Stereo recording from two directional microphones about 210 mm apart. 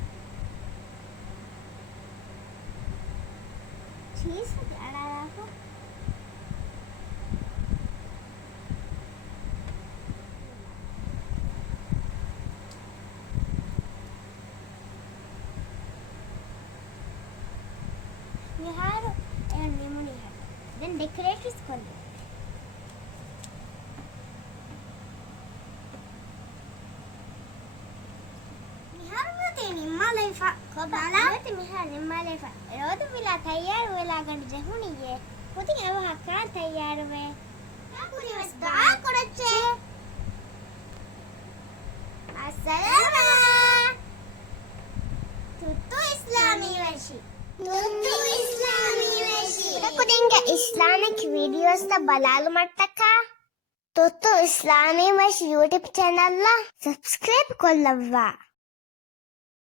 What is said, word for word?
Cheese ada apa? You have a lemon here. Then decorate this color. Kobalati mihal malefa. Rodu vila tayyar vila gand jehuniye. Putin ava hakka tayyar ve. Puri wasda korache. Assalama. Tuttu Islami versi. Tuttu Islami versi. Kudinga Islamic videos ta balalu mattaka. Tuttu Islami versi YouTube channel la subscribe kollavva.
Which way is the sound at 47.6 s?
Centre (ahead or behind).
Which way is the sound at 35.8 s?
30° left (ahead or behind).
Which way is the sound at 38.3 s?
10° left (ahead or behind).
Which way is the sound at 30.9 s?
5° left (ahead or behind).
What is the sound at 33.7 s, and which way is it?
A child's voice, 25° left (ahead or behind).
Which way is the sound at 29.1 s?
10° left (ahead or behind).